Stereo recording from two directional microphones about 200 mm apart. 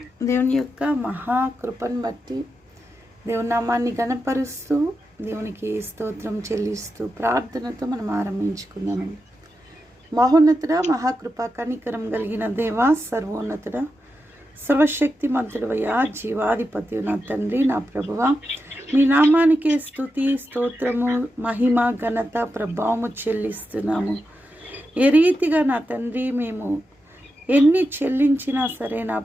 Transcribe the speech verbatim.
దేవుని యొక్క మహాకృపను బట్టి దేవుని నామాన్ని ఘనపరుస్తూ దేవునికి స్తోత్రం చెల్లిస్తూ ప్రార్థనతో మనం ఆరంభించుకుందామండి. మహోన్నతుడ, మహాకృప కనికరం కలిగిన దేవా, సర్వోన్నతుడ, సర్వశక్తి మంతుడవయ్యా, జీవాధిపతి నా తండ్రి, నా ప్రభువా, మీ నామానికే స్తుతి స్తోత్రము మహిమ ఘనత ప్రభావము చెల్లిస్తున్నాము. ఏ రీతిగా నా తండ్రి మేము ఎన్ని చెల్లించినా సరే నా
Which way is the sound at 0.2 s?
15° left (ahead or behind).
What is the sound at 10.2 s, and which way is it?
Speech, 15° right (ahead or behind).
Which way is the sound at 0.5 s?
Centre (ahead or behind).